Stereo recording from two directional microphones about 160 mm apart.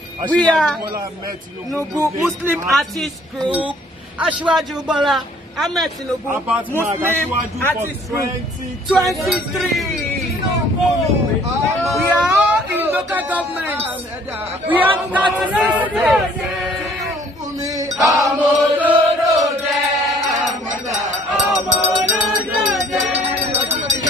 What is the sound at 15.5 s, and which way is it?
Chatter, 10° right (ahead or behind).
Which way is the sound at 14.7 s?
10° right (ahead or behind).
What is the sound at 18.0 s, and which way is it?
Chant, 20° right (ahead or behind).